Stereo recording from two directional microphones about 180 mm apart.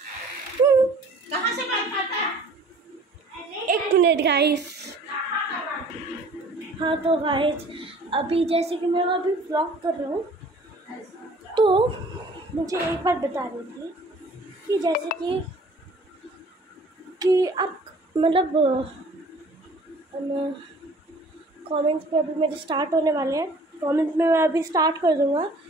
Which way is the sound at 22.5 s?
25° right (ahead or behind).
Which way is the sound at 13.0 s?
20° right (ahead or behind).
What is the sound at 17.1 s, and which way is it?
Speech, 20° right (ahead or behind).